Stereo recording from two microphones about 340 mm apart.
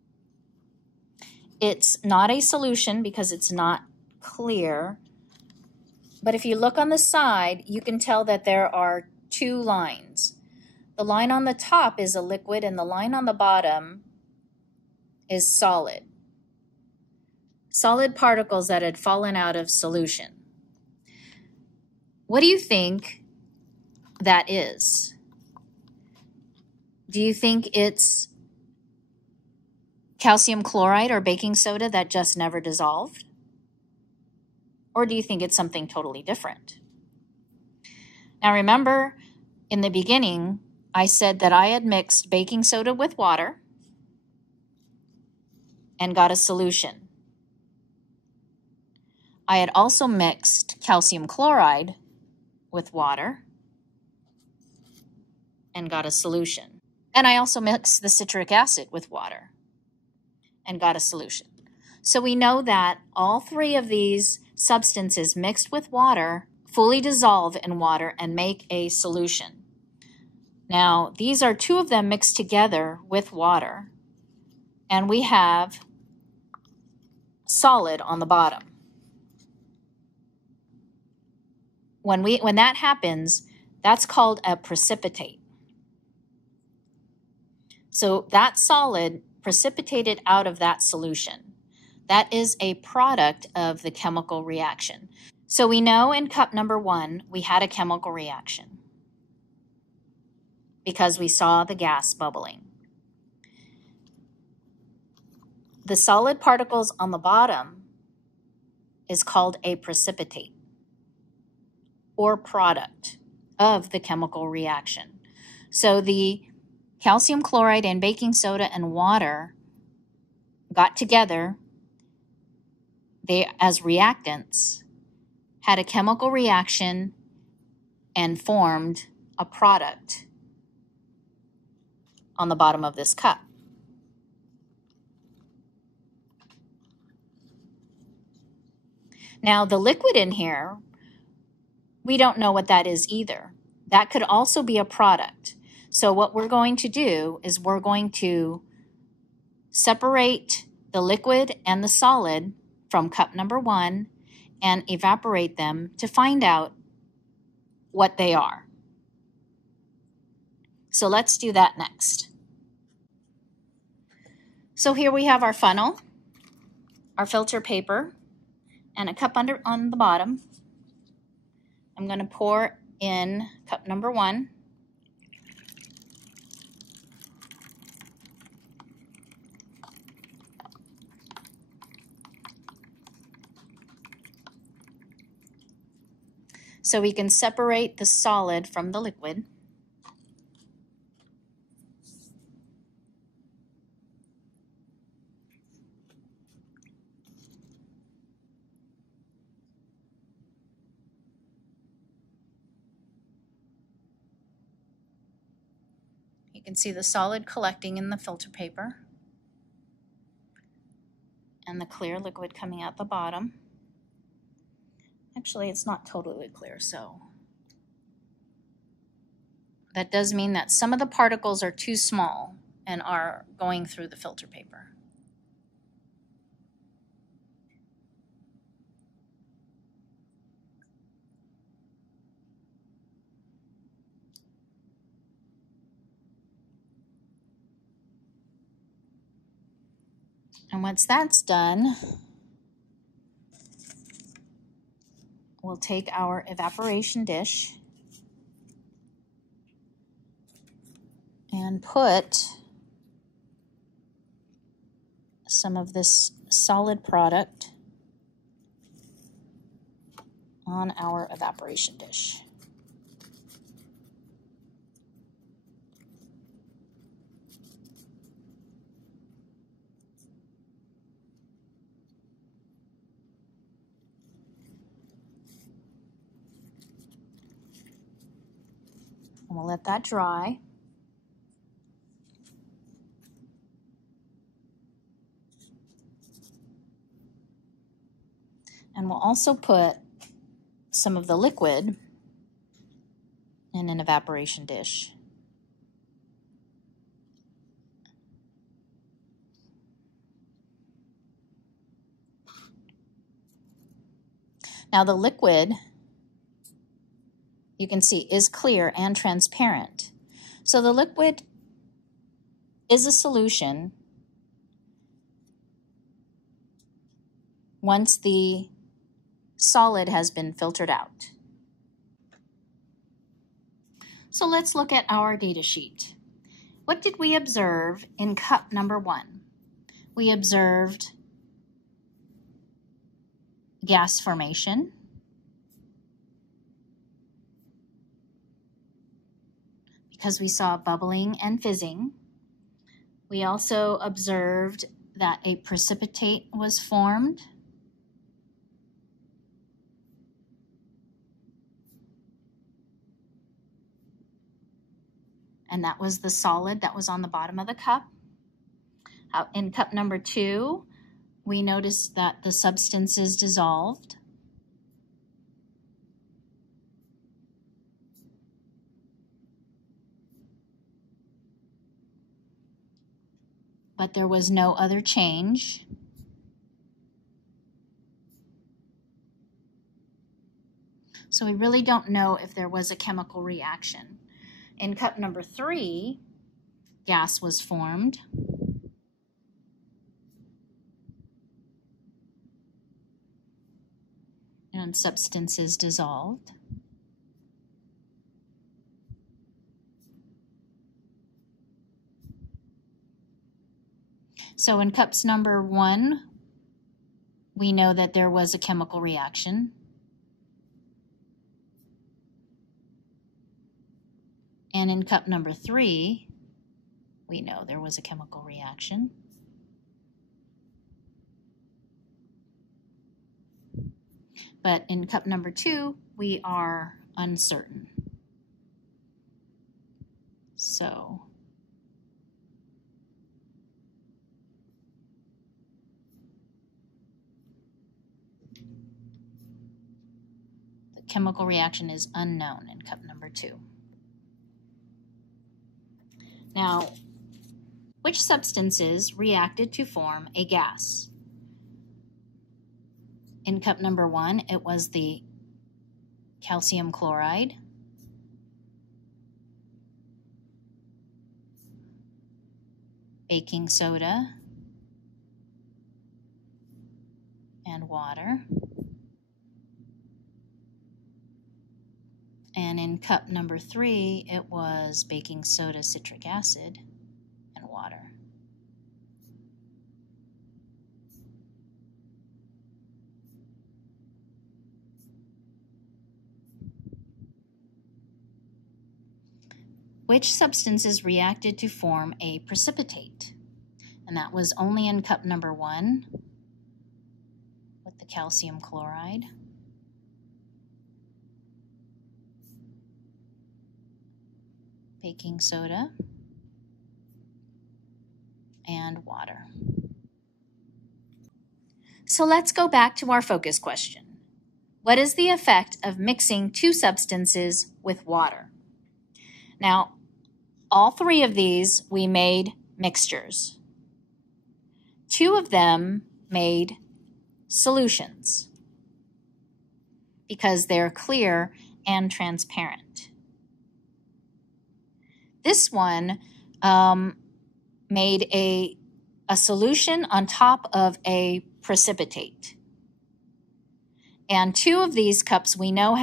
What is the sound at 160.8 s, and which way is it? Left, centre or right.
A woman's voice, centre.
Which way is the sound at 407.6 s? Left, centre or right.
Centre.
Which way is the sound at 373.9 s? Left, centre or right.
Centre.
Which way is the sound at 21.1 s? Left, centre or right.
Centre.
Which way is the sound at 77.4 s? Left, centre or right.
Centre.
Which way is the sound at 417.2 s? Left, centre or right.
Centre.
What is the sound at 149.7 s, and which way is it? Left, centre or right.
A woman's voice, centre.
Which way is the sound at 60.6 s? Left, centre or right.
Centre.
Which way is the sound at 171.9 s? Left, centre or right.
Centre.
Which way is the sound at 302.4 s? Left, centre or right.
Centre.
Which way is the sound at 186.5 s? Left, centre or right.
Centre.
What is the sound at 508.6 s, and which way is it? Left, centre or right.
Speech, centre.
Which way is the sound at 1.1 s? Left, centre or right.
Centre.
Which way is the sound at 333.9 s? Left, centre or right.
Centre.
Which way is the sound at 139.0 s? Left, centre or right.
Centre.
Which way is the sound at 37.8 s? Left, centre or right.
Centre.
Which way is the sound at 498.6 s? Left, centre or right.
Centre.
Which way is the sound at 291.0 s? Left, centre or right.
Centre.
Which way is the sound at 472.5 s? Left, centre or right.
Centre.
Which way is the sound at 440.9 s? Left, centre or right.
Centre.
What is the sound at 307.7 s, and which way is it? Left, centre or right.
A woman's voice, centre.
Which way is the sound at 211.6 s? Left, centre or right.
Centre.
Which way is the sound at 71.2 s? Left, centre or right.
Centre.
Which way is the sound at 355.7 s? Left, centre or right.
Centre.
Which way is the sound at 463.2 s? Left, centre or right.
Centre.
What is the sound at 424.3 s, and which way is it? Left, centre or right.
A woman's voice, centre.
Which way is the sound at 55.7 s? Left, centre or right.
Centre.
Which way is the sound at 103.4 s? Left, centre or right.
Centre.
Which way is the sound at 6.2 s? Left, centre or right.
Centre.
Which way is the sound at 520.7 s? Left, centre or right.
Centre.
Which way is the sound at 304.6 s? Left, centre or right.
Centre.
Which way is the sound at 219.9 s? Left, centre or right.
Centre.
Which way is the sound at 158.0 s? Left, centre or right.
Centre.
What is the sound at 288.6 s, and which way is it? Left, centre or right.
A woman's voice, centre.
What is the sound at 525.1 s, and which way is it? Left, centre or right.
A woman's voice, centre.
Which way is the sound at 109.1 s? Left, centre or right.
Centre.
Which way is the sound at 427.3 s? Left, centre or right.
Centre.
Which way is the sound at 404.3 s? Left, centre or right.
Centre.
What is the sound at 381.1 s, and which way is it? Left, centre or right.
A woman's voice, centre.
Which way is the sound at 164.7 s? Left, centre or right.
Centre.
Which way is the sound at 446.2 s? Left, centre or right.
Centre.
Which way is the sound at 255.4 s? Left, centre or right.
Centre.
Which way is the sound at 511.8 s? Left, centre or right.
Centre.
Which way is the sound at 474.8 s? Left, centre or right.
Centre.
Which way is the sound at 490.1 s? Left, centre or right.
Left.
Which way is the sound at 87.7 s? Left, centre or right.
Centre.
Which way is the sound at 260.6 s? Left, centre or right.
Centre.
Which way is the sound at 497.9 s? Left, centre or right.
Centre.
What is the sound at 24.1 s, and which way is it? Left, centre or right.
Speech, centre.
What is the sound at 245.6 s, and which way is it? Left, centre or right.
A woman's voice, centre.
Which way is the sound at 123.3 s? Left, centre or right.
Centre.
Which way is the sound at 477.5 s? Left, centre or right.
Centre.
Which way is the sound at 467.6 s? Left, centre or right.
Centre.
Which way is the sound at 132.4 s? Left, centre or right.
Centre.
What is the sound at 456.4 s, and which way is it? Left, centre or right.
Speech, centre.